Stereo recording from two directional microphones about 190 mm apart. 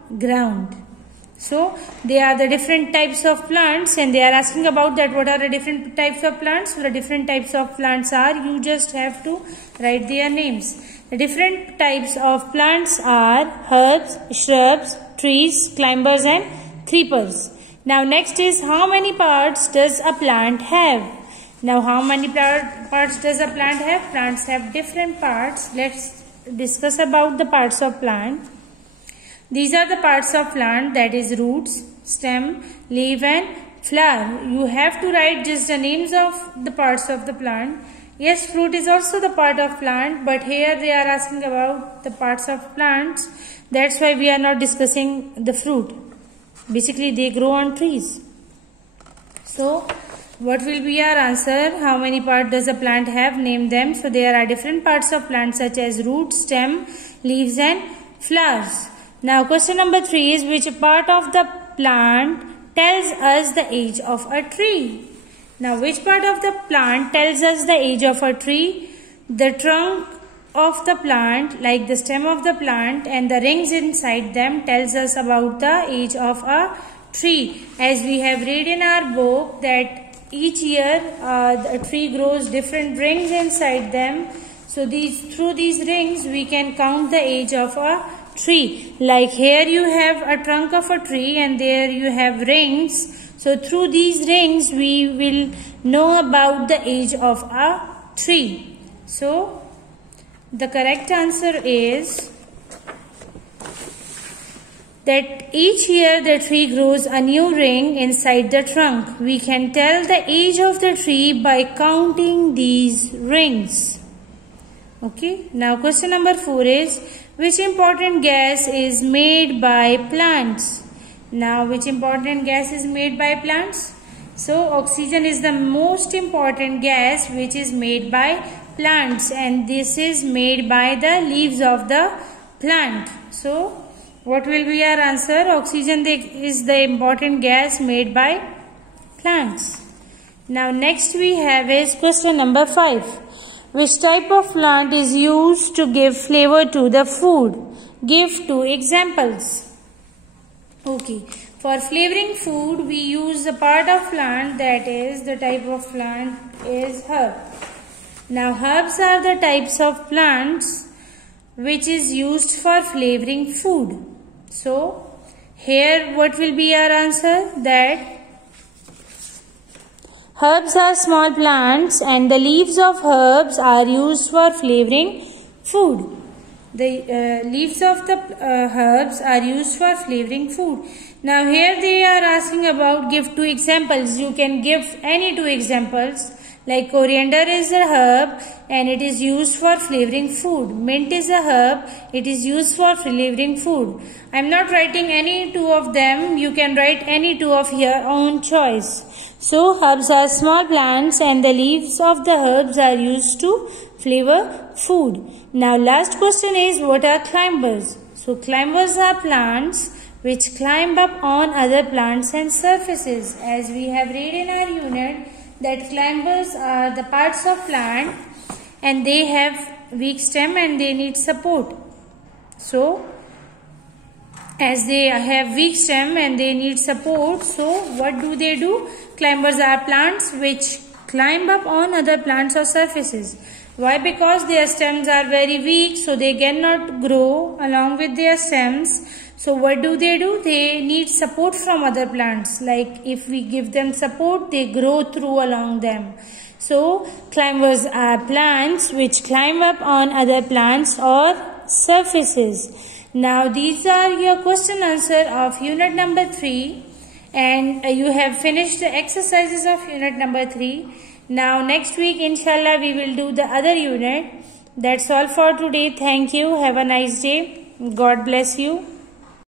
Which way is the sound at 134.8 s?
55° right (ahead or behind).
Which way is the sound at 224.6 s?
50° right (ahead or behind).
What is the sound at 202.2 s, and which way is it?
A woman's voice, 35° right (ahead or behind).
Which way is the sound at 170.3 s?
20° right (ahead or behind).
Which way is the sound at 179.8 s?
50° right (ahead or behind).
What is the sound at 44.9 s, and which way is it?
A woman's voice, 45° right (ahead or behind).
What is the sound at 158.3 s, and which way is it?
A woman's voice, 50° right (ahead or behind).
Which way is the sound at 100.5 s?
50° right (ahead or behind).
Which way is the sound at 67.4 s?
40° right (ahead or behind).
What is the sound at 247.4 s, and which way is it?
A woman's voice, 40° right (ahead or behind).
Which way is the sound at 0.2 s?
50° right (ahead or behind).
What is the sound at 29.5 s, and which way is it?
A woman's voice, 50° right (ahead or behind).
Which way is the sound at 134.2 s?
55° right (ahead or behind).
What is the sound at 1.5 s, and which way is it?
A woman's voice, 50° right (ahead or behind).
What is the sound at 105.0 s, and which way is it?
A woman's voice, 45° right (ahead or behind).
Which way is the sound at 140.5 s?
45° right (ahead or behind).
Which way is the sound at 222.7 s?
45° right (ahead or behind).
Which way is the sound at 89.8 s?
55° right (ahead or behind).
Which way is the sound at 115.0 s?
50° right (ahead or behind).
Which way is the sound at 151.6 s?
50° right (ahead or behind).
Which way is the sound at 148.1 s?
25° right (ahead or behind).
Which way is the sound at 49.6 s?
45° right (ahead or behind).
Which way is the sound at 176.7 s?
55° right (ahead or behind).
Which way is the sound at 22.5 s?
45° right (ahead or behind).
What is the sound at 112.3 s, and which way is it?
A woman's voice, 45° right (ahead or behind).